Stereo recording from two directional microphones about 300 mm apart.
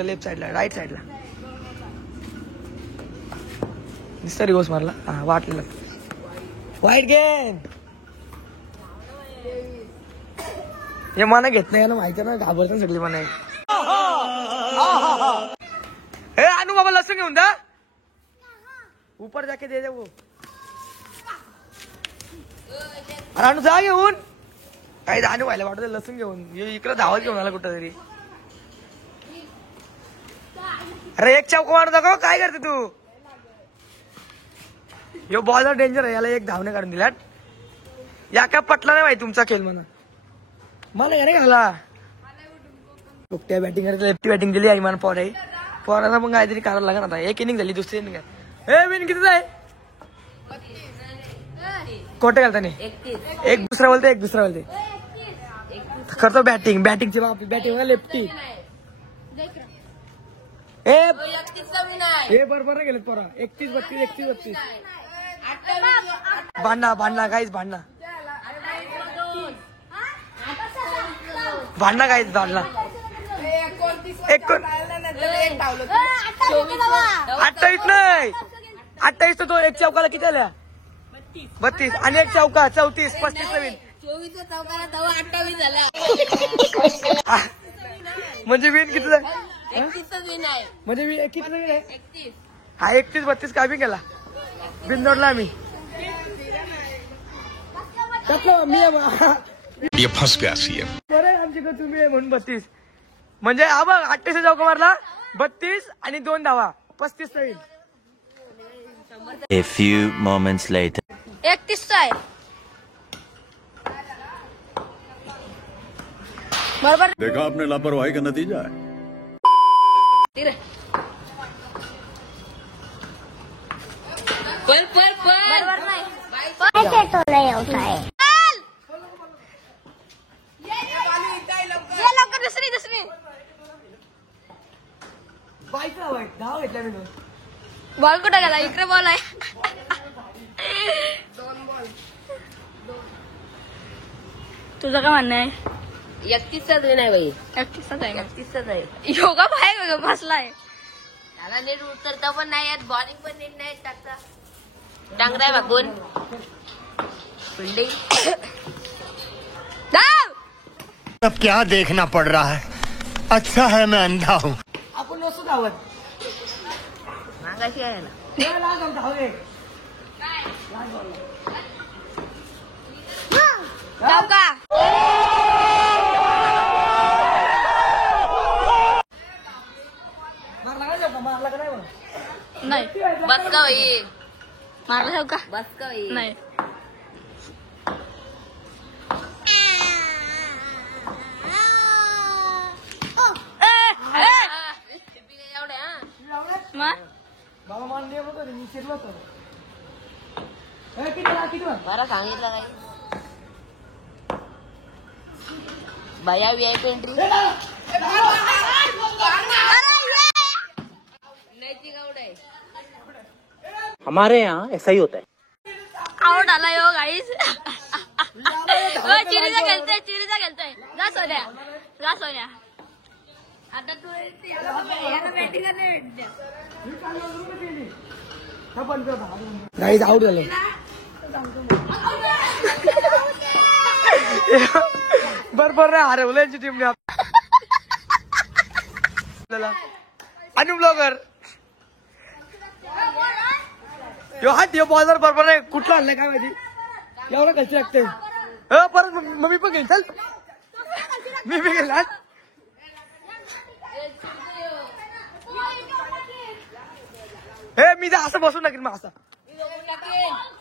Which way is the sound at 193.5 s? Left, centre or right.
Centre.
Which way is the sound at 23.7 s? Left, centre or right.
Centre.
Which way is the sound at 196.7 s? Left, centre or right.
Centre.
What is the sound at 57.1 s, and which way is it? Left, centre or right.
Speech, centre.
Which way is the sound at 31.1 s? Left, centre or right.
Centre.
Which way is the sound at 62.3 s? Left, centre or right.
Right.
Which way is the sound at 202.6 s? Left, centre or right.
Centre.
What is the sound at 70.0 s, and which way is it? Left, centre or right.
Children playing, centre.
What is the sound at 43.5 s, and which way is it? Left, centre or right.
A man's voice, centre.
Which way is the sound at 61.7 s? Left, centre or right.
Centre.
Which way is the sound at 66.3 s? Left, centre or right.
Centre.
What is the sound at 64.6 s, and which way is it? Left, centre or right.
A woman's voice, left.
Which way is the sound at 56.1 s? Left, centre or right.
Centre.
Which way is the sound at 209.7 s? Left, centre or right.
Centre.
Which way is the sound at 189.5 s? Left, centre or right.
Centre.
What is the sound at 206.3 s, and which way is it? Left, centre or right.
Speech, centre.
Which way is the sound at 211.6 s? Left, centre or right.
Left.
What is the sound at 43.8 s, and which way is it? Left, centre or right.
A man's voice, centre.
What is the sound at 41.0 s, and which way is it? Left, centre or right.
Speech, centre.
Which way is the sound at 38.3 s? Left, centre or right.
Centre.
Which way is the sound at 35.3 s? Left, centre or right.
Centre.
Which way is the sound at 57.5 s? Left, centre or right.
Centre.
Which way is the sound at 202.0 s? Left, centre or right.
Centre.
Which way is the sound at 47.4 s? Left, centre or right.
Centre.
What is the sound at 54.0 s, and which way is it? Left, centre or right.
A man's voice, centre.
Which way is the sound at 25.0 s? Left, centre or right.
Centre.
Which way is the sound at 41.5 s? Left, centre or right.
Centre.